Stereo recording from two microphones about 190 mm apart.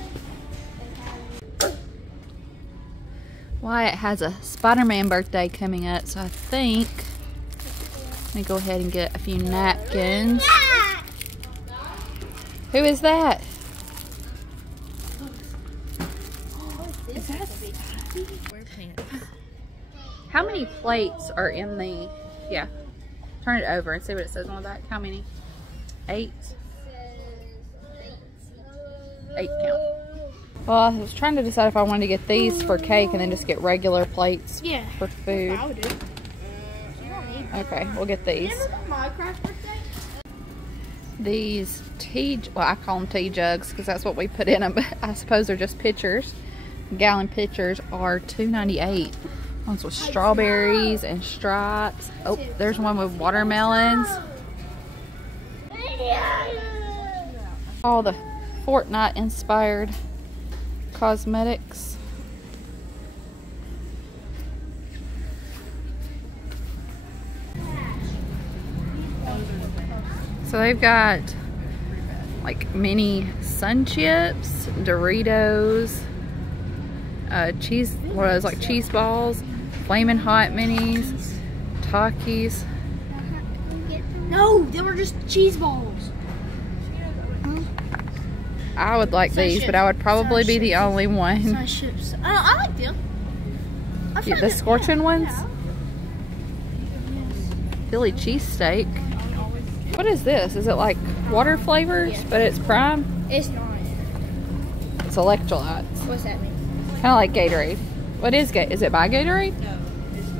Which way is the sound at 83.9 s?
75° right (ahead or behind).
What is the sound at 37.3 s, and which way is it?
A woman's voice, 10° left (ahead or behind).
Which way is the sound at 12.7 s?
Centre (ahead or behind).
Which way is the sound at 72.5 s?
Centre (ahead or behind).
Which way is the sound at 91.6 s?
90° right.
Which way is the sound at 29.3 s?
5° right (ahead or behind).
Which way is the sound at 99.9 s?
5° left (ahead or behind).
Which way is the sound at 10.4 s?
65° left (ahead or behind).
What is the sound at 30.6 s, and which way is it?
A woman's voice, 10° left (ahead or behind).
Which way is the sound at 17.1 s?
5° right (ahead or behind).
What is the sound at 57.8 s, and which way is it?
A woman's voice, 10° left (ahead or behind).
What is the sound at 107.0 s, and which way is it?
Speech, 5° left (ahead or behind).